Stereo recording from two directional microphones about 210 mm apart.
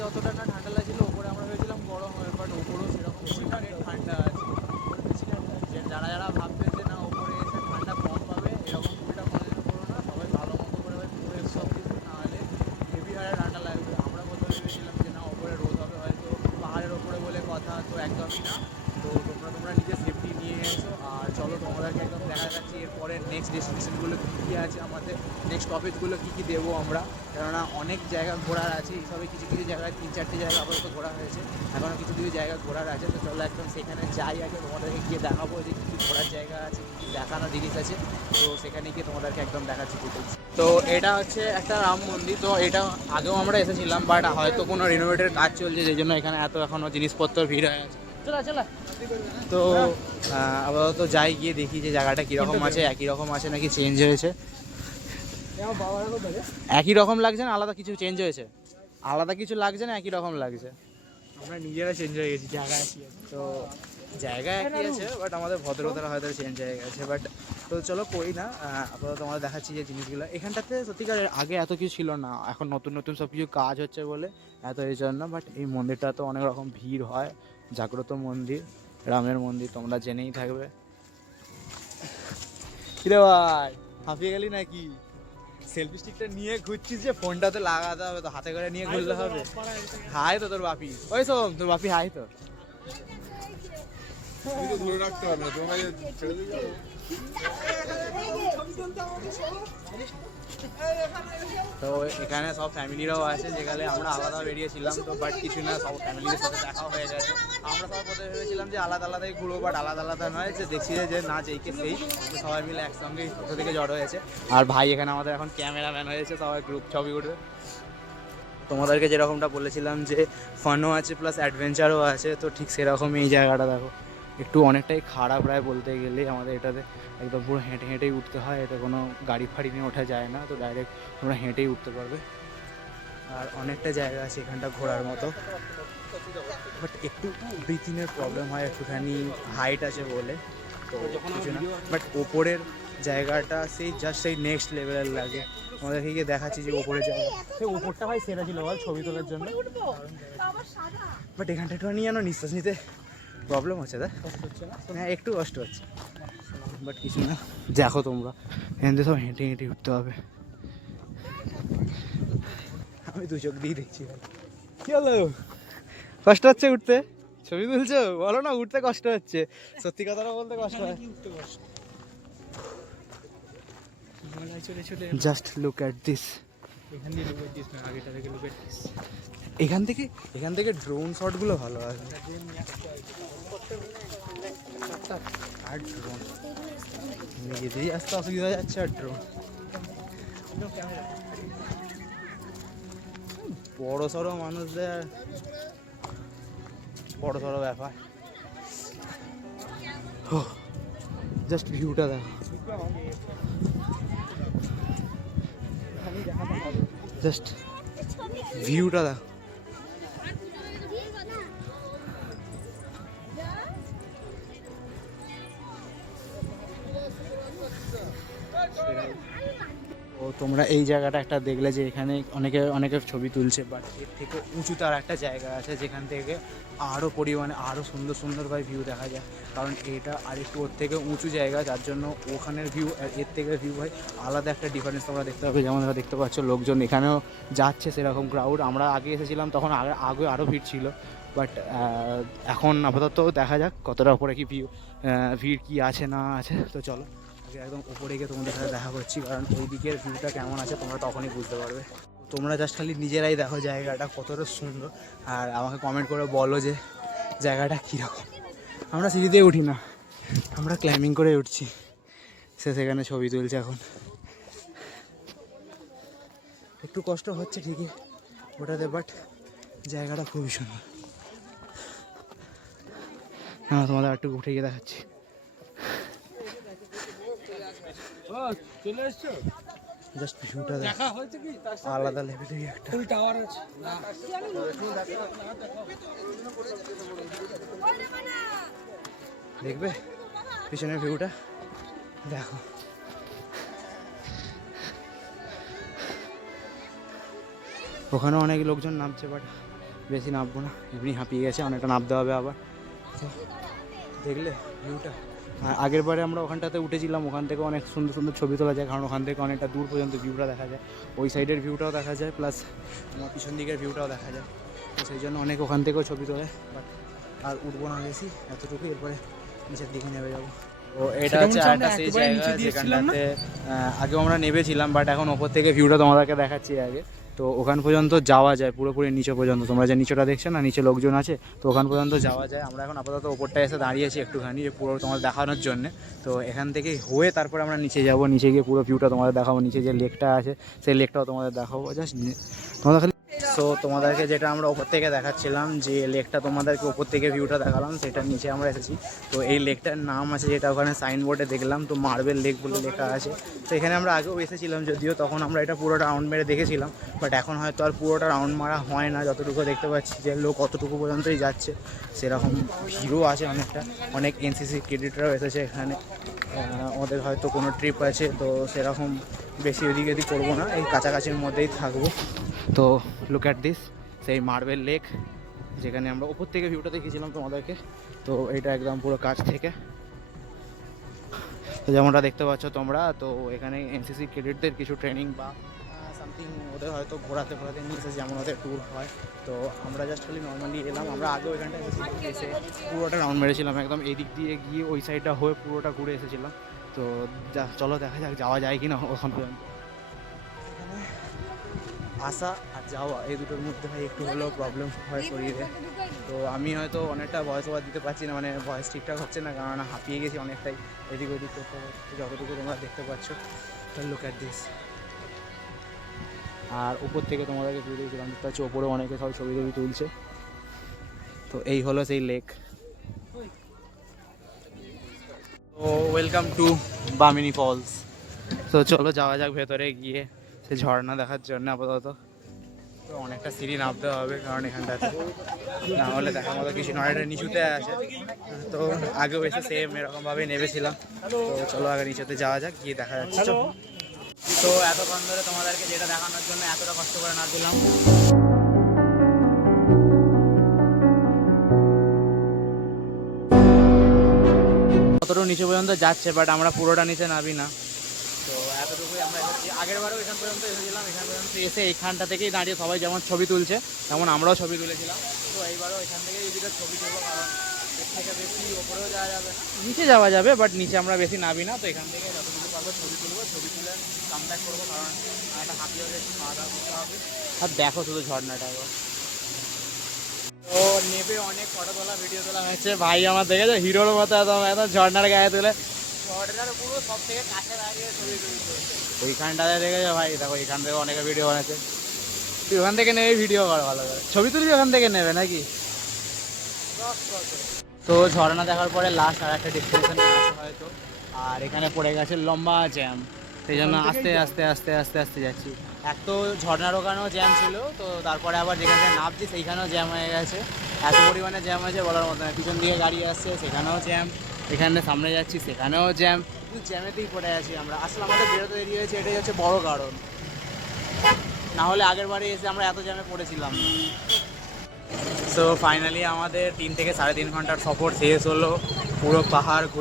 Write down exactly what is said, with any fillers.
যতটা না ঠান্ডা লাগছিল ওপরে আমরা ভেবেছিলাম গরম হবে, বাট ওপরেও সেরকম পরিমাণে ঠান্ডা আছে। যারা যারা ভাববে যে না ওপরে এসে ঠান্ডা কম পাবে এরকম এটা কোনোদিনও করো না, সবাই ভালো মতো করে পুরো সব কিছু, নাহলে হেভি হারে ঠান্ডা লাগবে। আমরা কোথাও ভেবেছিলাম যে না ওপরে রোদ হবে, হয়তো পাহাড়ের ওপরে বলে কথা, তো একদমই না। তো তোমরা তোমরা নিজের সেফটি নিয়ে এসো। আর চলো তোমাদেরকে একদম দেখা যাচ্ছে এরপরে নেক্সট ডেস্টিনেশনগুলো কী কী আছে, আমাদের নেক্সট টপিকগুলো কী কী দেবো আমরা, কেননা অনেক জায়গা ঘোরার আছে। এইসবে কিছু কিছু জায়গায় তিন চারটে জায়গা আপাতত ঘোরা হয়েছে, এখনও কিছু কিছু জায়গা ঘোরার আছে। তো চলো একদম সেখানে যাই, আগে তোমাদেরকে গিয়ে দেখাবো যে কী কী ঘোরার জায়গা আছে, কী কী দেখানোর জিনিস আছে। তো সেখানে গিয়ে তোমাদেরকে একদম দেখাচ্ছি ডিটেলস। তো এটা হচ্ছে একটা রাম মন্দির। তো এটা আগেও আমরা এসেছিলাম, বাট হয়তো কোনো রিনোভেটের কাজ চলছে, যেই জন্য এখানে এত এখনও জিনিসপত্র ভিড় হয়ে আছে। চলো চলো। তো আপাতত যাই, গিয়ে দেখি যে জায়গাটা কীরকম আছে, একই রকম আছে নাকি চেঞ্জ হয়েছে। একই রকম লাগছে না আলাদা কিছু চেঞ্জ হয়েছে? আলাদা কিছু লাগছে না একই রকম লাগছে? আমরা নিজেরা চেঞ্জ হয়ে গেছি। জায়গা একই আছে, তো জায়গা একই আছে, বাট আমাদের ভদ্রতারা হয়তো চেঞ্জ হয়ে গেছে। বাট তো চলো করি না, আপাতত তোমাদের দেখাচ্ছি যে জিনিসগুলো এখানটাতে সত্যিকার আগে এত কিছু ছিল না, এখন নতুন নতুন সব কিছু কাজ হচ্ছে বলে এত এই জন্য। বাট এই মন্দিরটা তো অনেক রকম ভিড় হয়, জাগ্রত মন্দির, রামের মন্দির, তোমরা জেনেই থাকবে। কিরে ভাই, হাঁপিয়ে গেলি নাকি? সেলফি স্টিকটা নিয়ে ঘুরছিস যে, ফোনটাতে লাগাতে হবে তো, হাতে করে নিয়ে ঘুরলে হবে। হাই তো তোর বাপি, ওই শোন তোর বাপি হাই তো। ধরে রাখতে হবে না তোমাকে, ছেড়ে দিবি। তো এখানে সব ফ্যামিলিরাও আছে, যেখানে আমরা আলাদা বেরিয়েছিলাম, তো বাট কিছু না, সব ফ্যামিলির সাথে দেখা হয়ে গেছে। আমরা সবাই প্রথমে ভেবেছিলাম যে আলাদা আলাদাই ঘুরবো, বাট আলাদা আলাদা নয়, যে দেখছি যে না যেইকে সেই সবাই মিলে একসঙ্গেই কোথা থেকে জড়ো হয়েছে। আর ভাই এখানে আমাদের এখন ক্যামেরাম্যান হয়েছে, সবাই গ্রুপ ছবি উঠবে। তোমাদেরকে যেরকমটা বলেছিলাম যে ফানও আছে প্লাস অ্যাডভেঞ্চারও আছে, তো ঠিক সেরকমই এই জায়গাটা দেখো, একটু অনেকটাই খারাপ প্রায় বলতে গেলে। আমাদের এটাতে একদম পুরো হেঁটে হেঁটেই উঠতে হয়, এটা কোনো গাড়ি ফাড়ি নিয়ে ওঠা যায় না, তো ডাইরেক্ট তোমরা হেঁটেই উঠতে পারবে। আর অনেকটা জায়গা আছে এখানটা ঘোরার মতো, বাট একটু ব্রিথিংয়ের প্রবলেম হয়, একটুখানি হাইট আছে বলে, তো কিছু না। বাট ওপরের জায়গাটা সেই জাস্ট সেই নেক্সট লেভেলের লাগে। আমাদেরকে গিয়ে দেখাচ্ছি যে ওপরের জায়গা, সেই ওপরটা ভাই সেরা ছিল বল ছবি তোলার জন্য, বাট এখানটা একটু নিয়ে জানো নিঃশ্বাস নিতে প্রবলেম হচ্ছে। দা হ্যাঁ একটু কষ্ট হচ্ছে, বাট কিছু না। দেখো তোমরা এখান থেকে সব হেঁটে হেঁটে উঠতে হবে। আমি দু চোখ দিয়ে দেখছি। কি হলো, কষ্ট হচ্ছে উঠতে? ছবি তুলছো বলো না, উঠতে কষ্ট হচ্ছে। সত্যি কথাটা বলতে কষ্ট হয়। Just look at this. এখান থেকে এখান থেকে ড্রোন শটগুলো ভালো আছে। আর ড্রোন নিজেদেরই আসতে অসুবিধা হয়ে যাচ্ছে। আর ড্রোন বড় সড়ো মানুষদের বড় সড়ো ব্যাপার। জাস্ট ভিউটা দেখো, জাস্ট ভিউটা দেখো। ও তোমরা এই জায়গাটা একটা দেখলে যে এখানে অনেকে অনেকে ছবি তুলছে, বাট এর থেকে উঁচু তার একটা জায়গা আছে যেখান থেকে আরও পরিমাণে আরও সুন্দর সুন্দরভাবে ভিউ দেখা যায়। কারণ এটা আরেকটু ওর থেকে উঁচু জায়গা, যার জন্য ওখানের ভিউ আর এর থেকে ভিউ হয় আলাদা একটা ডিফারেন্স তোমরা দেখতে পাবে। যেমন তোমরা দেখতে পাচ্ছ লোকজন এখানেও যাচ্ছে, সেরকম ক্রাউড। আমরা আগে এসেছিলাম তখন আগে আগে আরও ভিড় ছিল, বাট এখন আপাতত দেখা যাক কতটা ওপরে কি ভিউ ভিড় কি আছে না আছে। তো চলো একদম উপরে গিয়ে তোমাদের সাথে দেখা করছি, কারণ ওই দিকের ভিউটা কেমন আছে তোমরা তখনই বুঝতে পারবে। তোমরা জাস্ট খালি নিজেরাই দেখো জায়গাটা কতটা সুন্দর, আর আমাকে কমেন্ট করে বলো যে জায়গাটা কীরকম। আমরা সিঁড়িতেই উঠি না, আমরা ক্লাইম্বিং করে উঠছি। সে সেখানে ছবি তুলছে এখন। একটু কষ্ট হচ্ছে ঠিকই ওটাতে, বাট জায়গাটা খুবই সুন্দর। হ্যাঁ তোমাদের একটু উঠে গিয়ে দেখাচ্ছি। চলে এসছো জাস্ট ভিউটা দেখা হয়েছে কি তার সাথে আলাদা লেভেলের একটা ফুল টাওয়ার আছে না দেখবে পিছনের ভিউটা দেখো ওখানে অনেক লোকজন নামছে বাট বেশি নামবো না এমনি হাঁপিয়ে গেছে অনেকটা নামতে হবে আবার দেখলে ভিউটা আর আগের বারে আমরা ওখানটাতে উঠেছিলাম ওখান থেকে অনেক সুন্দর সুন্দর ছবি তোলা যায় কারণ ওখান থেকে অনেকটা দূর পর্যন্ত ভিউটা দেখা যায় ওই সাইডের ভিউটাও দেখা যায় প্লাস আমার পিছন দিকের ভিউটাও দেখা যায় তো সেই জন্য অনেক ওখান থেকেও ছবি তোলে বাট আর উঠবো না বেশি এতটুকু এরপরে নিচের দিকে নেমে যাবো ও এটা হচ্ছে একটা সেই জায়গা যেখানটাতে আগেও আমরা নেমেছিলাম বাট এখন ওপর থেকে ভিউটা তোমাদেরকে দেখাচ্ছি আগে তো ওখান পর্যন্ত যাওয়া যায় পুরোপুরি নিচে পর্যন্ত তোমরা যে নিচেটা দেখছো না নিচে লোকজন আছে তো ওখান পর্যন্ত যাওয়া যায় আমরা এখন আপাতত ওপরটায় এসে দাঁড়িয়েছি একটুখানি যে পুরো তোমাদের দেখানোর জন্যে তো এখান থেকে হয়ে তারপরে আমরা নিচে যাব নিচে গিয়ে পুরো ভিউটা তোমাদের দেখাবো নিচে যে লেকটা আছে সেই লেকটাও তোমাদের দেখাবো জাস্ট তোমাদের খালি সো তোমাদেরকে যেটা আমরা ওপর থেকে দেখাচ্ছিলাম যে লেকটা তোমাদেরকে ওপর থেকে ভিউটা দেখালাম সেটার নিচে আমরা এসেছি তো এই লেকটার নাম আছে যেটা ওখানে সাইনবোর্ডে দেখলাম তো মার্বেল লেক বলে লেখা আছে তো এখানে আমরা আগেও এসেছিলাম যদিও তখন আমরা এটা পুরোটা রাউন্ড মেরে দেখেছিলাম বাট এখন হয়তো আর পুরোটা রাউন্ড মারা হয় না যতটুকু দেখতে পাচ্ছি যে লোক অতটুকু পর্যন্তই যাচ্ছে সেরকম ভিড়ও আছে অনেকটা অনেক এনসিসি ক্যাডেটরাও এসেছে এখানে ওদের হয়তো কোনো ট্রিপ আছে তো সেরকম বেশি এদিক এদিক করবো না এই কাছাকাছির মধ্যেই থাকবো তো লুক অ্যাট দিস সেই মার্বেল লেক যেখানে আমরা ওপর থেকে ভিউটা দেখেছিলাম তোমাদেরকে তো এটা একদম পুরো কাছ থেকে তো যেমনটা দেখতে পাচ্ছ তোমরা তো এখানে এনসিসি ক্যাডেটদের কিছু ট্রেনিং বা সামথিং ওদের হয়তো ঘোরাতে ঘোরাতে নিয়ে এসেছে যেমন ওদের ট্যুর হয় তো আমরা জাস্ট খালি নর্মালি এলাম আমরা আগেও এখানটায় এসে পুরোটা রাউন্ড মেরেছিলাম একদম এদিক দিয়ে গিয়ে ওই সাইডটা হয়ে পুরোটা ঘুরে এসেছিলাম তো যা চলো দেখা যাক যাওয়া যায় কি না ওখান পর্যন্ত আসা আর যাওয়া এই দুটোর মধ্যে হয় একটু হলেও প্রবলেম হয় শরীরে তো আমি হয়তো অনেকটা ভয়েস ওভার দিতে পারছি না মানে ভয়েস ঠিকঠাক হচ্ছে না কারণ হাঁপিয়ে গেছি অনেকটাই এদিক ওদিক করতে পারছি যতটুকু তোমরা দেখতে পাচ্ছ লুক অ্যাট দিস আর উপর থেকে তোমাদেরকে তুলে দিয়েছিলাম দেখতে পাচ্ছি ওপরে অনেকে সব ছবি ছবি তুলছে তো এই হলো সেই লেক তো ওয়েলকাম টু বামিনী ফলস তো চলো যাওয়া যাক ভেতরে গিয়ে সে ঝর্ণা দেখার জন্য আপাতত তো অনেকটা সিঁড়ি নামতে হবে কারণ এখানটাতে না হলে দেখার মতো কিছু নয় এটা নিচুতে আছে তো আগেও এসে সেম এরকমভাবেই নেমেছিলাম তো চলো আগে নিচেতে যাওয়া যাক গিয়ে দেখা যাচ্ছে তো এতক্ষণ ধরে তোমাদেরকে যেটা দেখানোর জন্য এতটা কষ্ট করে না দিলাম কতটুকু নিচে পর্যন্ত যাচ্ছে বাট আমরা পুরোটা নিচে নামি না তো এতটুকুই আমরা এসেছি আগের বারেও এখান পর্যন্ত এসেছিলাম এখান পর্যন্ত এসে এইখানটা থেকেই দাঁড়িয়ে সবাই যেমন ছবি তুলছে তেমন আমরাও ছবি তুলেছিলাম তো এইবারও এখান থেকেই যদি ছবি তুলবো কারণ এর থেকে বেশি ওপরেও যাওয়া যাবে না নিচে যাওয়া যাবে বাট নিচে আমরা বেশি নামি না তো এখান থেকে যতটুকু পারবো ছবি তুলবো ছবি তুলে কাম ব্যাক করবো কারণ একটা হাঁপিয়ে একটু খাওয়া দাওয়া করতে হবে আর দেখো শুধু ঝর্ণাটা এবার তো নেবে অনেক ফটো তোলা ভিডিও তোলা হয়েছে ভাই আমার দেখেছে হিরোর মতো একদম একদম ঝর্ণার গায়ে তুলে ঝর্ণার পুরো সব থেকে কাছে লাগিয়ে ছবি তুলছে ওইখানটাতে দেখেছো ভাই দেখো এখান থেকে অনেকে ভিডিও বানাচ্ছে তুই ওখান থেকে নেবে ভিডিও কর ভালো করে ছবি তুলবি ওখান থেকে নেবে নাকি তো ঝর্ণা দেখার পরে লাস্ট আর একটা ডেস্টিনেশন আছে হয়তো আর এখানে পড়ে গেছে লম্বা জ্যাম সেই জন্য আস্তে আস্তে আস্তে আস্তে আস্তে যাচ্ছি এক তো ঝর্ণার ওখানেও জ্যাম ছিল তো তারপরে আবার যেখানে নামছি সেইখানেও জ্যাম হয়ে গেছে এত পরিমাণে জ্যাম হয়েছে বলার মতো না পিছন দিকে গাড়ি আসছে সেখানেও জ্যাম এখানে সামনে যাচ্ছি সেখানেও জ্যাম কিন্তু জ্যামেতেই পড়ে আছি আমরা আসলে আমাদের বেরোতে দেরি হয়েছে এটাই হচ্ছে বড় কারণ না হলে আগের বারে এসে আমরা এত জ্যামে পড়েছিলাম সো ফাইনালি আমাদের তিন থেকে সাড়ে তিন ঘন্টার সফর শেষ হলো পুরো পাহাড়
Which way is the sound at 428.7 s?
40° right (ahead or behind).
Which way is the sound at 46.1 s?
20° right (ahead or behind).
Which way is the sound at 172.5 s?
10° left (ahead or behind).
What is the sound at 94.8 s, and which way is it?
Speech, 40° left (ahead or behind).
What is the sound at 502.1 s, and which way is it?
Speech, 35° right (ahead or behind).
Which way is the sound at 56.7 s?
10° right (ahead or behind).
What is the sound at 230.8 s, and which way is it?
Speech, 5° left (ahead or behind).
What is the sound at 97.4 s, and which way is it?
Speech, centre (ahead or behind).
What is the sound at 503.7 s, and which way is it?
Speech, 50° right (ahead or behind).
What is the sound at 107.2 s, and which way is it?
Speech, 30° left (ahead or behind).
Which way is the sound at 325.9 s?
10° right (ahead or behind).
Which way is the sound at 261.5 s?
10° left (ahead or behind).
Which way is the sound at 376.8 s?
20° right (ahead or behind).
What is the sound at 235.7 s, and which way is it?
Speech, 10° right (ahead or behind).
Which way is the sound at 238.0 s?
35° right (ahead or behind).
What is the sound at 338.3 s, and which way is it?
Speech, 25° right (ahead or behind).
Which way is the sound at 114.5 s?
25° right (ahead or behind).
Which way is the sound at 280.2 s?
20° left (ahead or behind).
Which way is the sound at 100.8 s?
5° left (ahead or behind).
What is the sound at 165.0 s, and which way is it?
Speech, 45° left (ahead or behind).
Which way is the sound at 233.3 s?
10° left (ahead or behind).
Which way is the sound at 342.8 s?
15° right (ahead or behind).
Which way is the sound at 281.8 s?
10° left (ahead or behind).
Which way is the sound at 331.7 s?
20° right (ahead or behind).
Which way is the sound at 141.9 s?
10° left (ahead or behind).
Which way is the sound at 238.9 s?
20° right (ahead or behind).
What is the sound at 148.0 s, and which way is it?
Speech, centre (ahead or behind).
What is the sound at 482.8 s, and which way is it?
Speech, centre (ahead or behind).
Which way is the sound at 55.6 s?
15° left (ahead or behind).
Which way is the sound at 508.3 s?
Centre (ahead or behind).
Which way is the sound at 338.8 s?
15° right (ahead or behind).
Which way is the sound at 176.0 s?
30° right (ahead or behind).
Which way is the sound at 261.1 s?
5° right (ahead or behind).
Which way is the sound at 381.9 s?
40° right (ahead or behind).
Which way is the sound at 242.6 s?
45° right (ahead or behind).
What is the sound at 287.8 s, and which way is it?
Speech, 60° right (ahead or behind).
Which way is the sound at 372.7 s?
50° right (ahead or behind).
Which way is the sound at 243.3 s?
60° right (ahead or behind).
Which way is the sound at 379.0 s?
45° right (ahead or behind).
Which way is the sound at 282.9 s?
55° right (ahead or behind).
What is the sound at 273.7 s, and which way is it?
A man's voice, 40° right (ahead or behind).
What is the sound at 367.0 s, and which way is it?
Speech, 10° left (ahead or behind).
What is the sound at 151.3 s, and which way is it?
Speech, 10° left (ahead or behind).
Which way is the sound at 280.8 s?
30° left (ahead or behind).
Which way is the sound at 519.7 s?
10° left (ahead or behind).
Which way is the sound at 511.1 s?
40° right (ahead or behind).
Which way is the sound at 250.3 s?
10° left (ahead or behind).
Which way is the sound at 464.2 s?
40° right (ahead or behind).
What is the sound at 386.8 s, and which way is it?
Speech, 10° left (ahead or behind).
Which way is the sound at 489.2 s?
10° right (ahead or behind).